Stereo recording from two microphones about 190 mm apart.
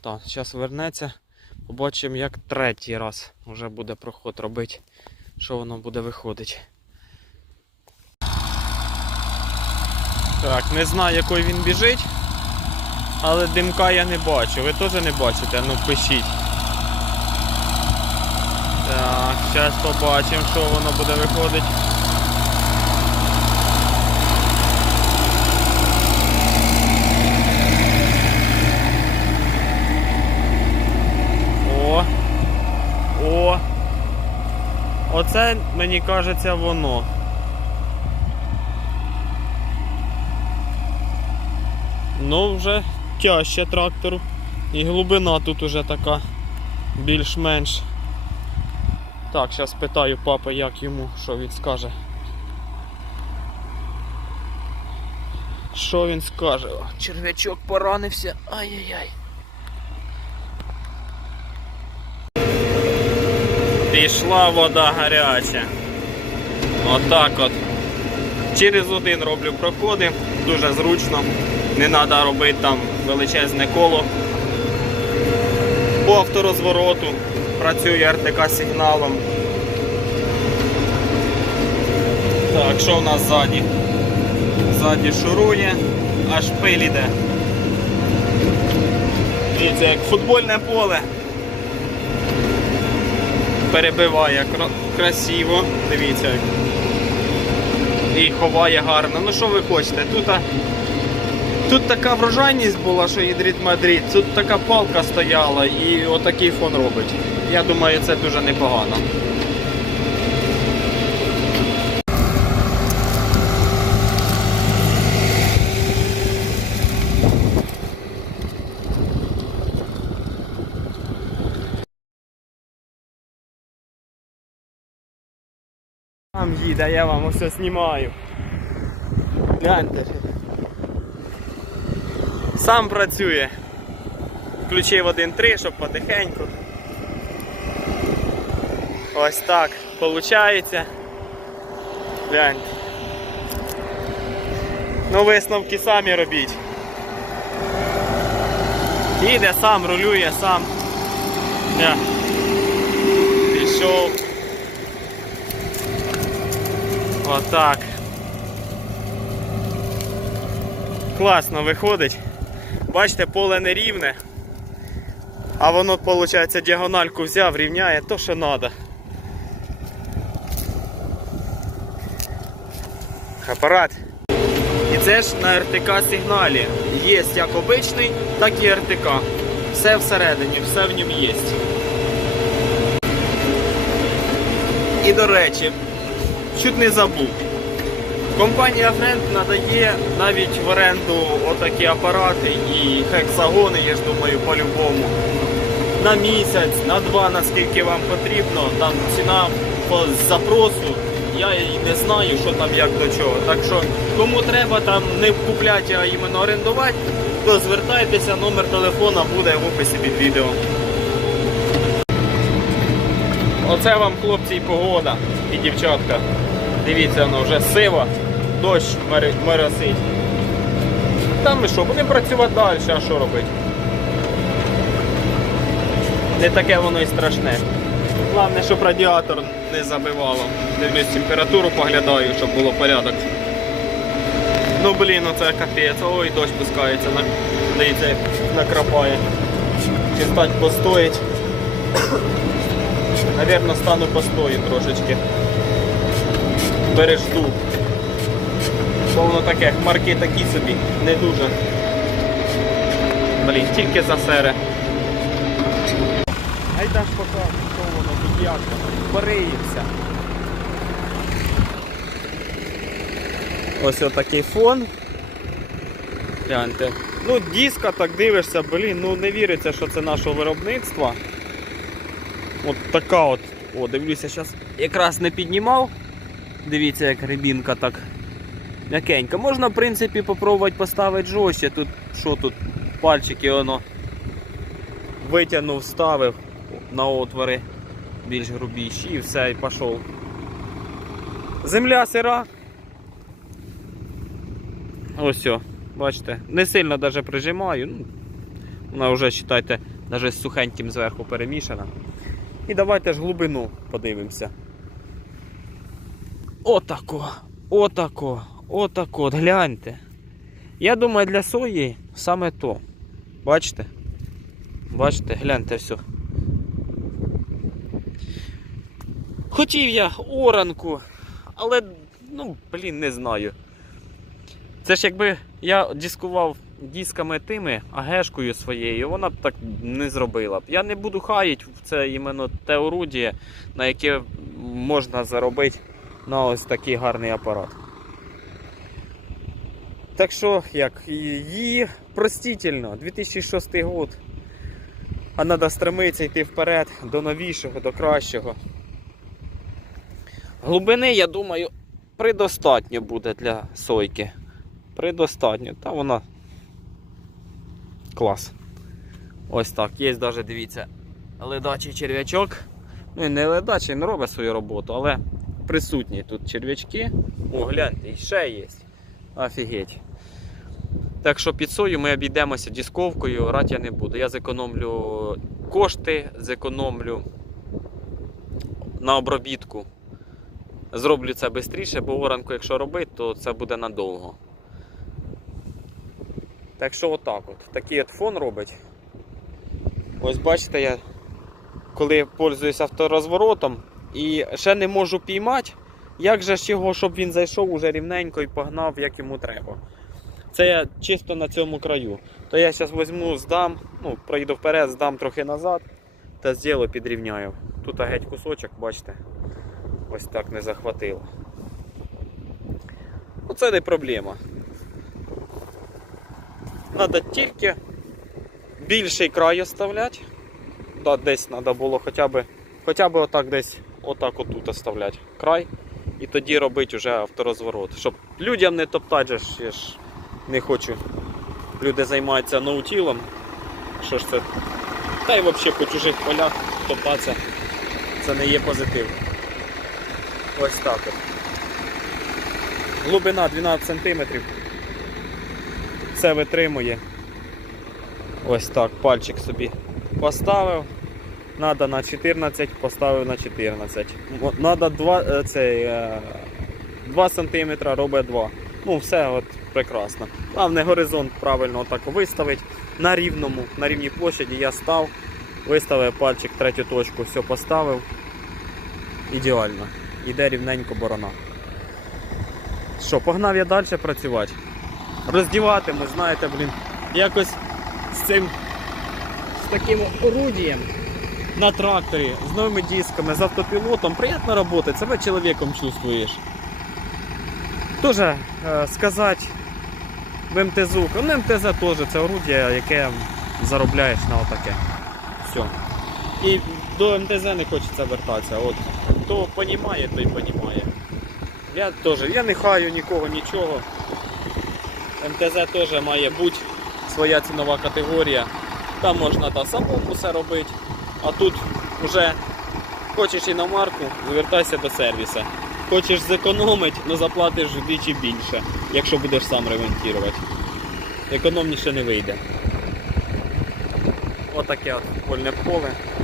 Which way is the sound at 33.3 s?
10° left (ahead or behind).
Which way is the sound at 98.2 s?
5° left (ahead or behind).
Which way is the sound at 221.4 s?
10° left (ahead or behind).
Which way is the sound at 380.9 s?
5° left (ahead or behind).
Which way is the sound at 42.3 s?
30° left (ahead or behind).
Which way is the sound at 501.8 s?
25° right (ahead or behind).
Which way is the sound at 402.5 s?
15° right (ahead or behind).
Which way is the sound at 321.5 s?
5° right (ahead or behind).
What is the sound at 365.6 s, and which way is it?
Speech, 20° right (ahead or behind).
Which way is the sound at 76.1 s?
10° right (ahead or behind).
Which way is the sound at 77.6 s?
10° left (ahead or behind).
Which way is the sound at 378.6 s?
Centre (ahead or behind).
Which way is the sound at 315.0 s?
Centre (ahead or behind).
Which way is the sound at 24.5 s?
10° left (ahead or behind).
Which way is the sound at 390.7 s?
Centre (ahead or behind).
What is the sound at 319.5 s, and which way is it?
Speech, 40° right (ahead or behind).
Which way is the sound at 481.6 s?
40° right (ahead or behind).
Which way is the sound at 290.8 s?
35° right (ahead or behind).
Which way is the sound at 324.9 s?
5° right (ahead or behind).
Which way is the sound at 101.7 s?
10° left (ahead or behind).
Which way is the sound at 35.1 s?
10° left (ahead or behind).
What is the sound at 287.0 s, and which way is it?
Speech, 15° right (ahead or behind).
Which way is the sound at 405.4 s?
20° left (ahead or behind).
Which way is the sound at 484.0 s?
25° right (ahead or behind).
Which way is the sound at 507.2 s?
20° right (ahead or behind).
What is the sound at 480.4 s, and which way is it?
Speech, 55° right (ahead or behind).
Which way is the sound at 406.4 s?
Centre (ahead or behind).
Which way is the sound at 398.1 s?
Centre (ahead or behind).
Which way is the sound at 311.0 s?
10° left (ahead or behind).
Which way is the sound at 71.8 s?
15° left (ahead or behind).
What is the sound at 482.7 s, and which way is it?
Speech, 15° right (ahead or behind).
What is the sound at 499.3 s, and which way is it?
Speech, 25° right (ahead or behind).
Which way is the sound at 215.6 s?
Centre (ahead or behind).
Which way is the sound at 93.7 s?
Centre (ahead or behind).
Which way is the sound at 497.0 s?
35° right (ahead or behind).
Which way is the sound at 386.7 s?
15° right (ahead or behind).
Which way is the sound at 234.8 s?
10° right (ahead or behind).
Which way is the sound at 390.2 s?
20° right (ahead or behind).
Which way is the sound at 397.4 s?
20° left (ahead or behind).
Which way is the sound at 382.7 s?
5° left (ahead or behind).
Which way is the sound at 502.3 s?
15° right (ahead or behind).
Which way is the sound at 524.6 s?
10° right (ahead or behind).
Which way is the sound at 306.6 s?
Centre (ahead or behind).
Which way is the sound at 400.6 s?
30° right (ahead or behind).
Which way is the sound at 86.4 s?
5° left (ahead or behind).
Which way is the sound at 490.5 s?
15° right (ahead or behind).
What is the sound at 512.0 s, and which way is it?
Speech, 20° right (ahead or behind).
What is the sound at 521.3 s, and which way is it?
Speech, 35° right (ahead or behind).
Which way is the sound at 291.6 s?
15° right (ahead or behind).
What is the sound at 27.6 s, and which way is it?
Vehicle, 55° left (ahead or behind).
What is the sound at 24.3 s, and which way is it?
Vehicle, 25° left (ahead or behind).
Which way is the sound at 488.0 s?
15° right (ahead or behind).